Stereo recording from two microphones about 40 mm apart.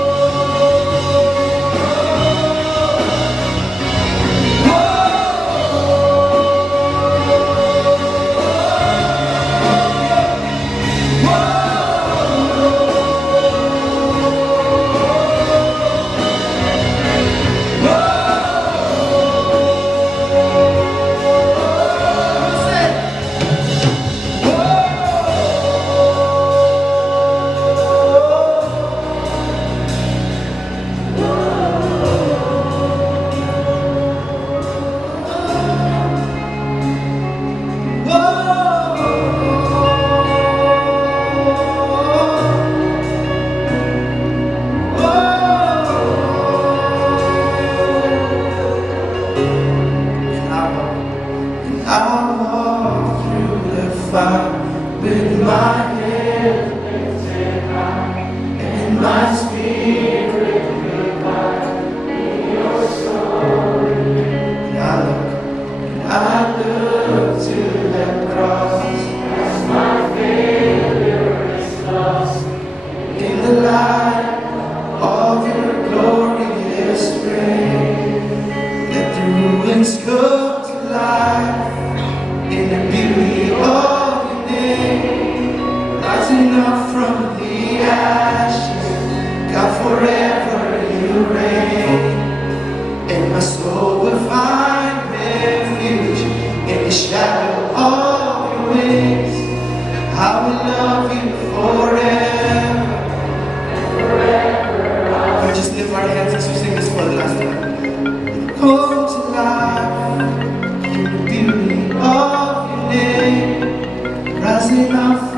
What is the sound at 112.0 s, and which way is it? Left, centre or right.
Music, centre.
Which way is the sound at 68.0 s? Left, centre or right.
Centre.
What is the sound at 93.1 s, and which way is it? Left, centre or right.
Music, centre.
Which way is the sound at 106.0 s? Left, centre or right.
Centre.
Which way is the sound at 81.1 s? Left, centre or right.
Centre.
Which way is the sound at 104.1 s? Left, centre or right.
Centre.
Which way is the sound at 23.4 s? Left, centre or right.
Centre.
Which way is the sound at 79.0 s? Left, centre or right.
Centre.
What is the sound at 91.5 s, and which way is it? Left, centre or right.
Music, centre.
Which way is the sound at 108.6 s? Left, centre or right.
Centre.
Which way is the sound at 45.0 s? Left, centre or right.
Centre.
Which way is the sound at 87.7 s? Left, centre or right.
Centre.